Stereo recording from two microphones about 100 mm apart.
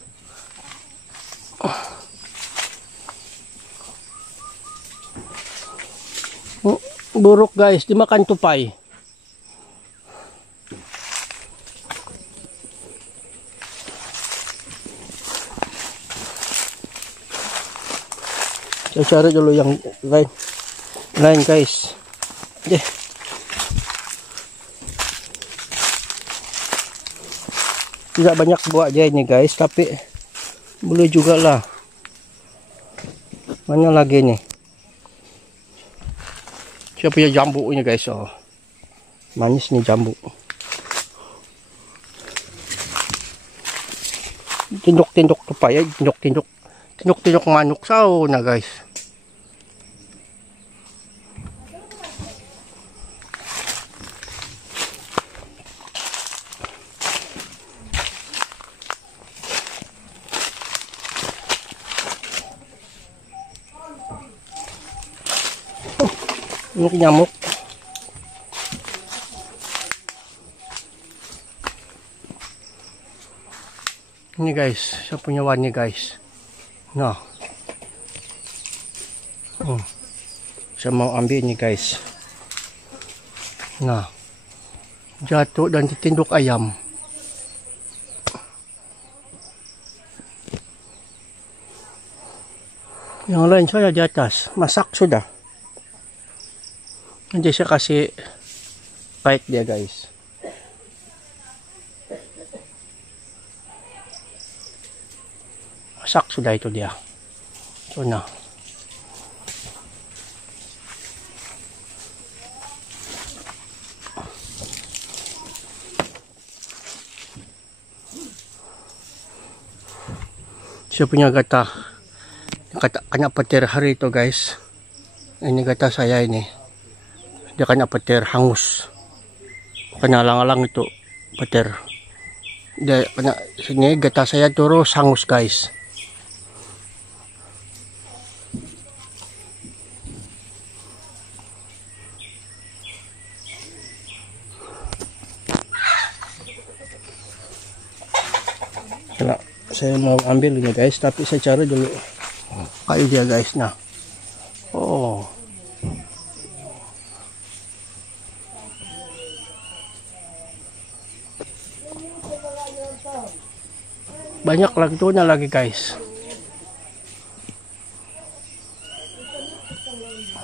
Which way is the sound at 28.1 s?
20° left (ahead or behind).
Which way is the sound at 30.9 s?
10° left (ahead or behind).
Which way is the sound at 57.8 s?
15° right (ahead or behind).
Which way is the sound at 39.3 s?
60° right (ahead or behind).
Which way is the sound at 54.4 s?
5° left (ahead or behind).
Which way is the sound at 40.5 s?
20° left (ahead or behind).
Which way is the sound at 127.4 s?
5° right (ahead or behind).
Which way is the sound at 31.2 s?
15° left (ahead or behind).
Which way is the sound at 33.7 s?
20° left (ahead or behind).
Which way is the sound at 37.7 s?
5° right (ahead or behind).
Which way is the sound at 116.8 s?
Centre (ahead or behind).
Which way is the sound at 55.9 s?
Centre (ahead or behind).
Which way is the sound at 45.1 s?
15° right (ahead or behind).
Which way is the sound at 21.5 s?
15° right (ahead or behind).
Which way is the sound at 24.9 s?
Centre (ahead or behind).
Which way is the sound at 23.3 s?
20° left (ahead or behind).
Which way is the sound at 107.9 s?
Centre (ahead or behind).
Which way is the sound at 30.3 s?
20° left (ahead or behind).